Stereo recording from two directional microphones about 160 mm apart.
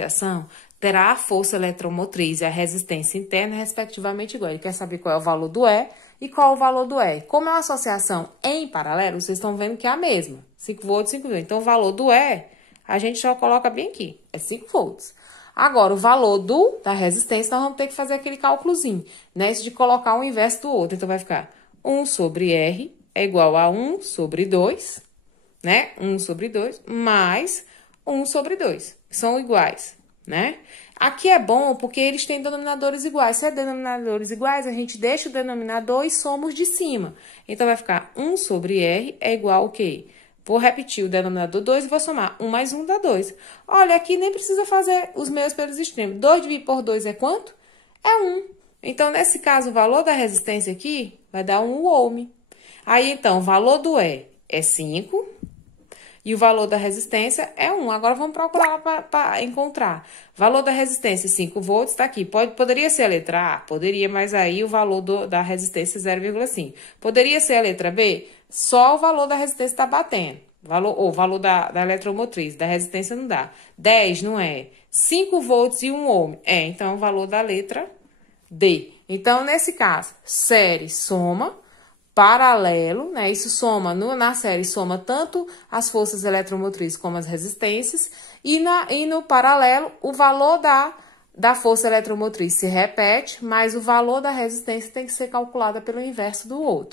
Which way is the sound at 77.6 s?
50° left (ahead or behind).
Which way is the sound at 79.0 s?
20° left (ahead or behind).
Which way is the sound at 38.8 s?
45° left (ahead or behind).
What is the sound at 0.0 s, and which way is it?
A woman's voice, 45° left (ahead or behind).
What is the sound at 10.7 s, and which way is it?
A woman's voice, 45° left (ahead or behind).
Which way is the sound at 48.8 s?
45° left (ahead or behind).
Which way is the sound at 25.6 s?
45° left (ahead or behind).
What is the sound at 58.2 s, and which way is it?
A woman's voice, 35° left (ahead or behind).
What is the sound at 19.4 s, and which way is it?
Speech, 30° left (ahead or behind).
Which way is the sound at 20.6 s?
40° left (ahead or behind).